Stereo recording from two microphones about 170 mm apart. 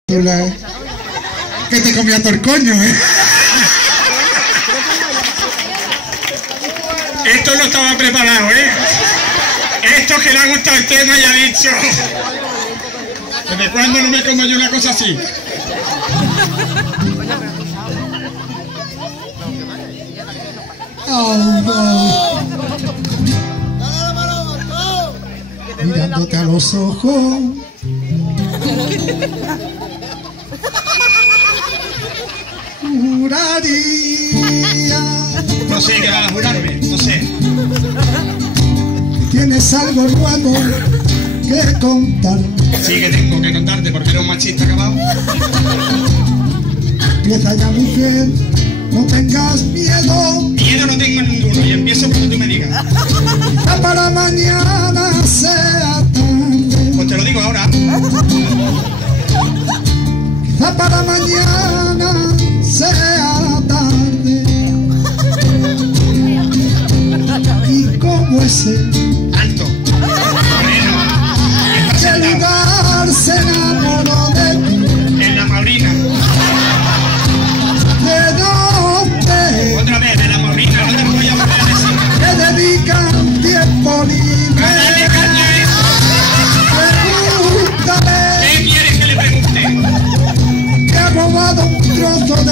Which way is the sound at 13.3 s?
35° left (ahead or behind).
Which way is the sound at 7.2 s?
5° right (ahead or behind).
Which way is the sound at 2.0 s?
10° right (ahead or behind).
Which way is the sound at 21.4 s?
35° left (ahead or behind).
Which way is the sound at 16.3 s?
60° left (ahead or behind).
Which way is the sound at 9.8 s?
5° right (ahead or behind).